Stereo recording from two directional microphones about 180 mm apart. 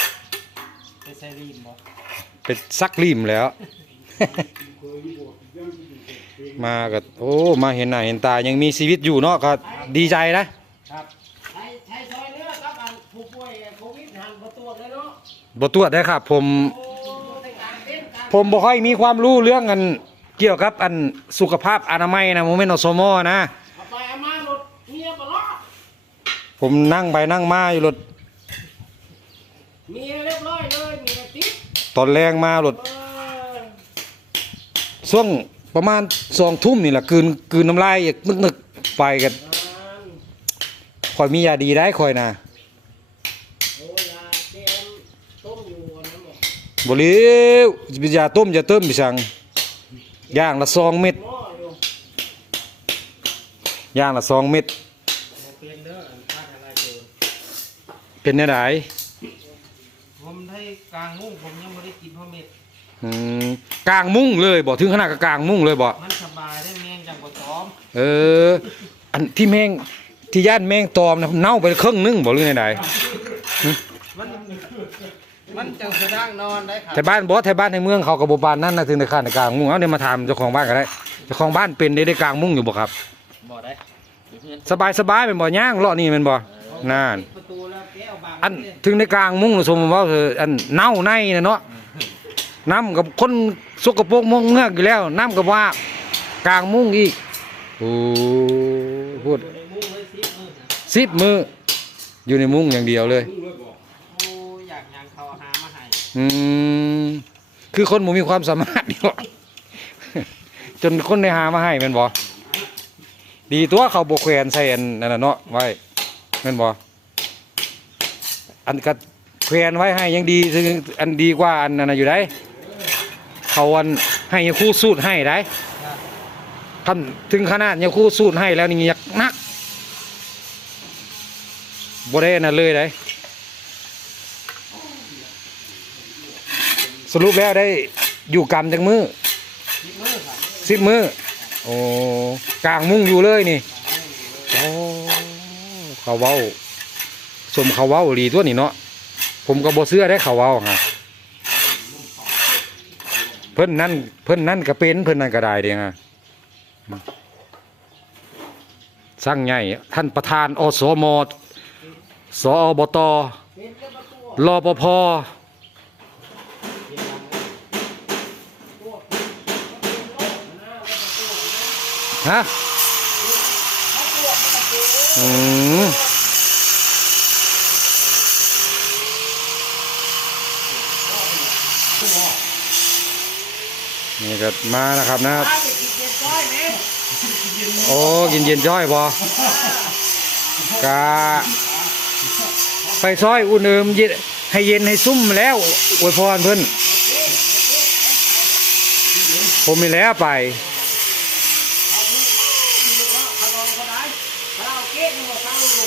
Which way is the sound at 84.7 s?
5° left (ahead or behind).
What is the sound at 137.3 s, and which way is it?
A man's voice, 10° left (ahead or behind).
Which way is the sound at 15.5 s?
5° left (ahead or behind).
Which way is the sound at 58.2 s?
Centre (ahead or behind).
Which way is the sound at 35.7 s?
10° right (ahead or behind).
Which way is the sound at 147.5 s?
Centre (ahead or behind).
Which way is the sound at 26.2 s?
5° right (ahead or behind).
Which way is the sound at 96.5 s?
5° right (ahead or behind).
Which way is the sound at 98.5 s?
25° right (ahead or behind).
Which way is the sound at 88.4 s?
10° left (ahead or behind).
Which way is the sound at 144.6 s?
Centre (ahead or behind).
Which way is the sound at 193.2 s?
5° left (ahead or behind).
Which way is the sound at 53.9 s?
10° left (ahead or behind).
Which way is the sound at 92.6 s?
10° left (ahead or behind).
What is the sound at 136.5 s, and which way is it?
Filing, 10° left (ahead or behind).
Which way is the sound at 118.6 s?
10° left (ahead or behind).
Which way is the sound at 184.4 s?
5° right (ahead or behind).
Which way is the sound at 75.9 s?
15° left (ahead or behind).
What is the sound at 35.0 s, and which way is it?
Speech, 5° left (ahead or behind).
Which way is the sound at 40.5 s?
15° right (ahead or behind).